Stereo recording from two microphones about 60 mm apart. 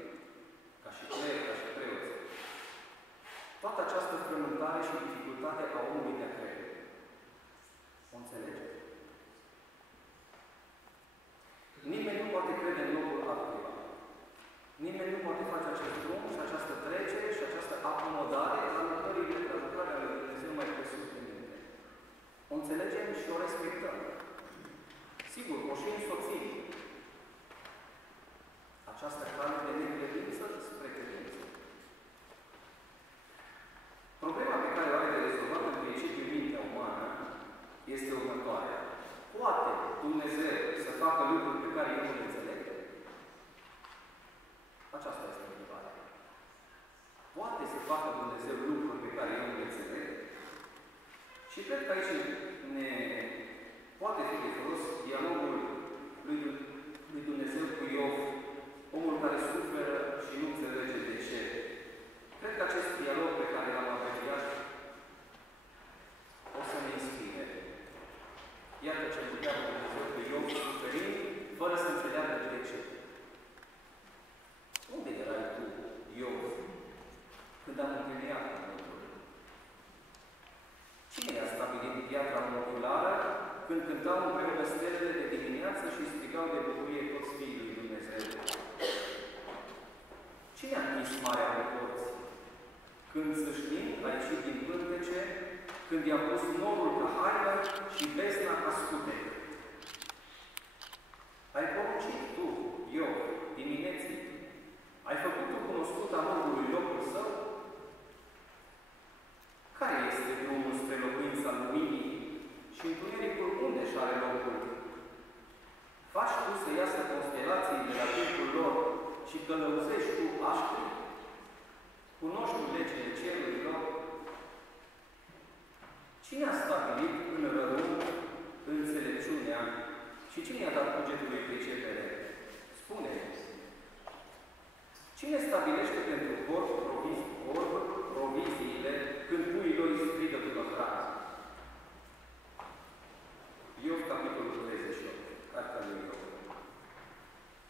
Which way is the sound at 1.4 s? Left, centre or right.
Centre.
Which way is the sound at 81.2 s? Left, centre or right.
Centre.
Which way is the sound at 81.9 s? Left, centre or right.
Centre.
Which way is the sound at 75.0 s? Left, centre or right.
Centre.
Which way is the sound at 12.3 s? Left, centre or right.
Centre.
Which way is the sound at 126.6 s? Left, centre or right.
Centre.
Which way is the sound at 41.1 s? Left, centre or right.
Centre.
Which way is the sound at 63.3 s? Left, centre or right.
Centre.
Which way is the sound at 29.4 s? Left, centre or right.
Centre.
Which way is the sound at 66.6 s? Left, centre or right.
Centre.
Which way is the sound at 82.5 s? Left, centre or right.
Centre.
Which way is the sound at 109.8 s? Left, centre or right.
Centre.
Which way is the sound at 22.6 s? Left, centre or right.
Centre.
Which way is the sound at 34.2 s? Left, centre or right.
Centre.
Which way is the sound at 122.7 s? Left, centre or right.
Centre.